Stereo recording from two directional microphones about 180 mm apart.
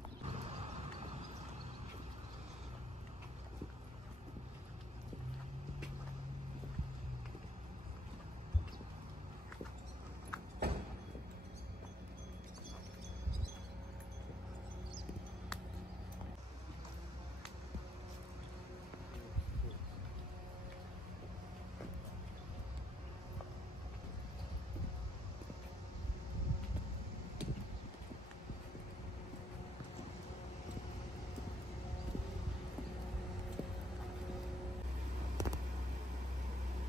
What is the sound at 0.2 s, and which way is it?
Vehicle, 35° right (ahead or behind).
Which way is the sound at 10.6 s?
65° right (ahead or behind).